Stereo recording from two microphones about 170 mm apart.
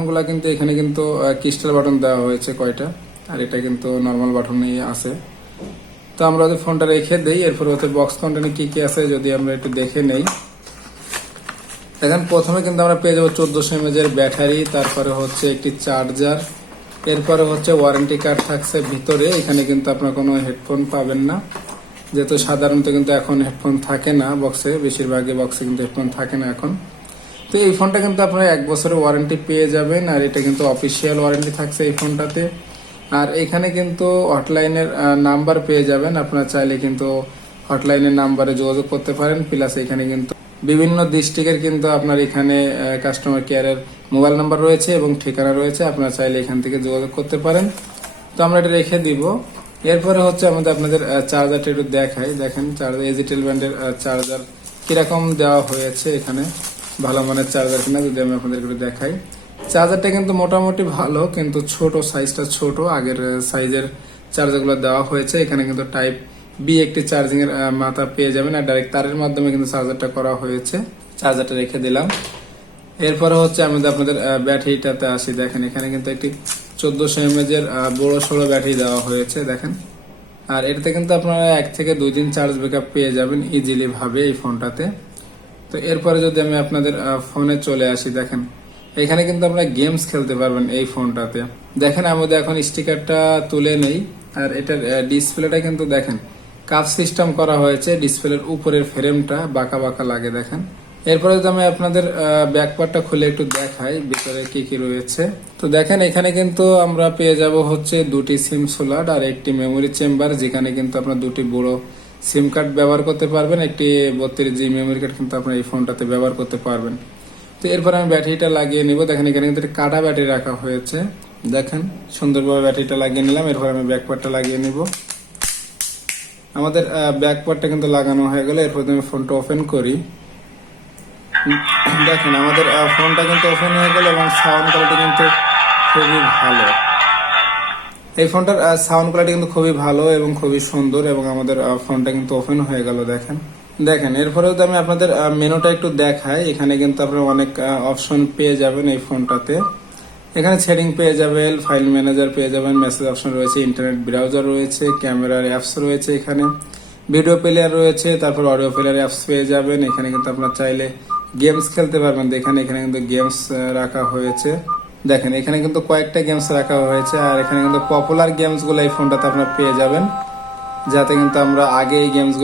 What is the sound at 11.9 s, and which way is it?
A man's voice, 25° right (ahead or behind).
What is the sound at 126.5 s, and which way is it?
Speech, 25° right (ahead or behind).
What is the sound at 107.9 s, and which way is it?
Speech, 30° right (ahead or behind).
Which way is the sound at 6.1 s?
30° right (ahead or behind).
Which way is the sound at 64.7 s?
25° right (ahead or behind).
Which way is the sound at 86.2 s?
25° right (ahead or behind).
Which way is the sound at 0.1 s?
30° right (ahead or behind).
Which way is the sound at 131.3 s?
15° right (ahead or behind).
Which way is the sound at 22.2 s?
30° right (ahead or behind).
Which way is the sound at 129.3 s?
25° right (ahead or behind).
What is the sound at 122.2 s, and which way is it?
Speech, 25° right (ahead or behind).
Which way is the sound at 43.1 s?
25° right (ahead or behind).